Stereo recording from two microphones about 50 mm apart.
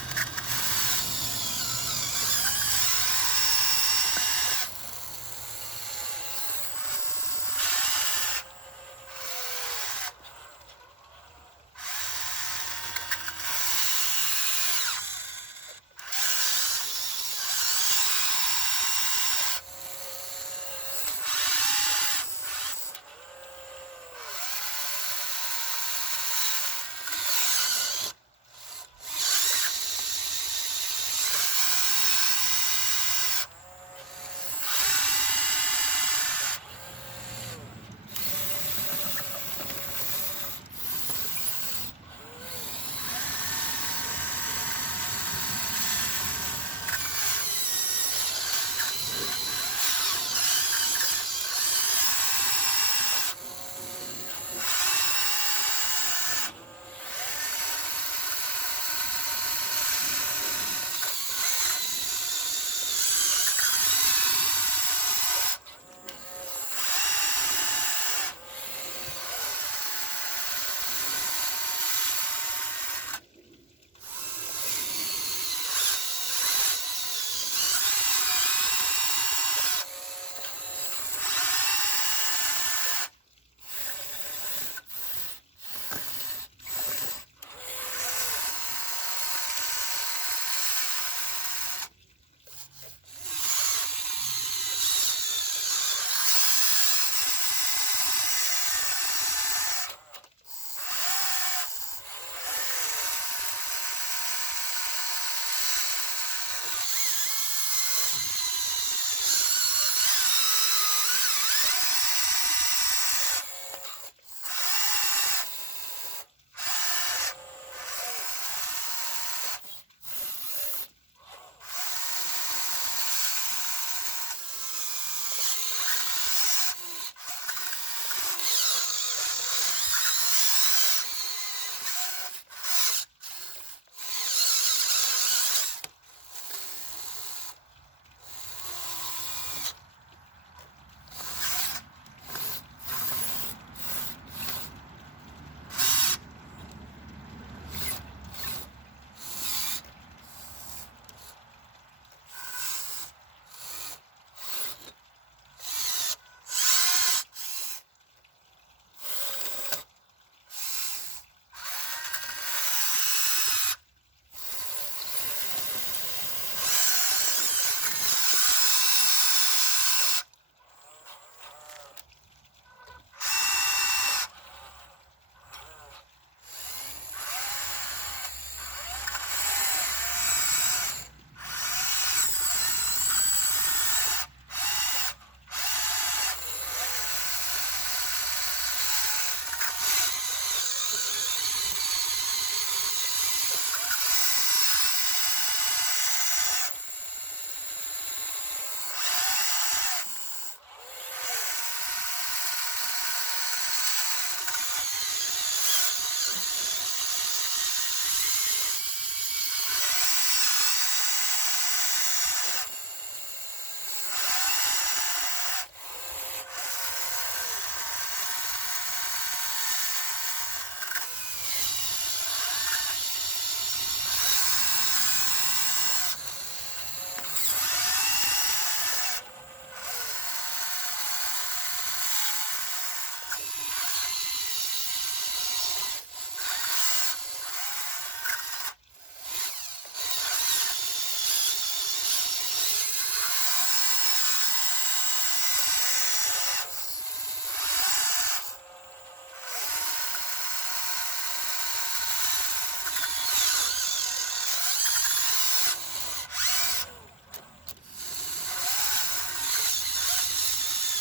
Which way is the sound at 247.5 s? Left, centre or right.
Left.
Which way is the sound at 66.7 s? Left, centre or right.
Left.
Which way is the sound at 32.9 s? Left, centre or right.
Centre.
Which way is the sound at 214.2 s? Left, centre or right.
Left.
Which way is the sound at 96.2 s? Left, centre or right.
Left.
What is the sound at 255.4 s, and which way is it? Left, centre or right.
Tools, left.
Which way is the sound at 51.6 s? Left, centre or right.
Left.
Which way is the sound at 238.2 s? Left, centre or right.
Left.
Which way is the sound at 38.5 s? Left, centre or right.
Left.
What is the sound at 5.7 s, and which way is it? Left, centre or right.
Rub, centre.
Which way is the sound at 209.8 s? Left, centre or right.
Left.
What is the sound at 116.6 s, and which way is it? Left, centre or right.
Drill, left.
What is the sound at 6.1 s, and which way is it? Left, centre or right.
Rub, left.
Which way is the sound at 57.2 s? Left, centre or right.
Left.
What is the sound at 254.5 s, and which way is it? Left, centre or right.
Dental drill, left.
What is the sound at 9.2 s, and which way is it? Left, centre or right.
Tools, centre.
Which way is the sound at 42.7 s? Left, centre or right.
Left.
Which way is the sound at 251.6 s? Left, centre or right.
Left.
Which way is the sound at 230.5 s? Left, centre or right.
Left.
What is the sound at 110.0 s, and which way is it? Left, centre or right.
Tools, left.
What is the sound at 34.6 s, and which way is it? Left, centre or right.
Dental drill, left.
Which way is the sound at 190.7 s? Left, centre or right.
Centre.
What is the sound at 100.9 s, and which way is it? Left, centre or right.
Drill, left.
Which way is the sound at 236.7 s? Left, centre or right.
Left.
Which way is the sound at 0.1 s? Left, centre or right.
Left.